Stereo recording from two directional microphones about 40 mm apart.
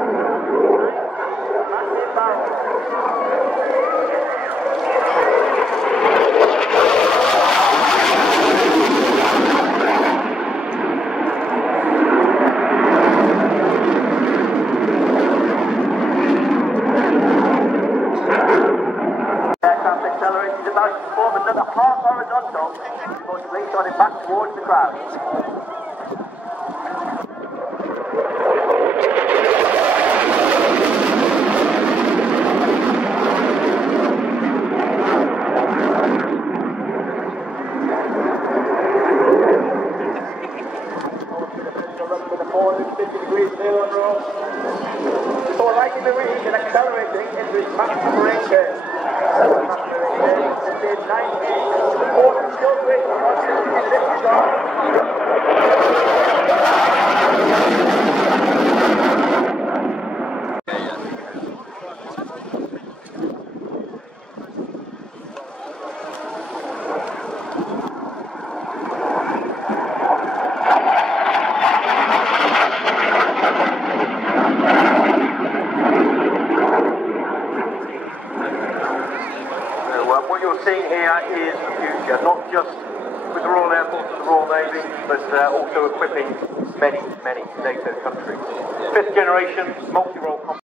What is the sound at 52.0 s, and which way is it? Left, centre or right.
Speech, right.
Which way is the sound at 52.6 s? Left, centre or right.
Right.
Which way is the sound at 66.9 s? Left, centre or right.
Centre.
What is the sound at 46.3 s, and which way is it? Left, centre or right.
A man's voice, right.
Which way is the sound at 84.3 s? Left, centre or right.
Right.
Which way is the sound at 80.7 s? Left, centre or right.
Centre.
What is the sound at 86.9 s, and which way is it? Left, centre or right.
Speech, left.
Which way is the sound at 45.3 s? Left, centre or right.
Right.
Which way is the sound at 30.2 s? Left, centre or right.
Right.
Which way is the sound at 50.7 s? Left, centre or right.
Right.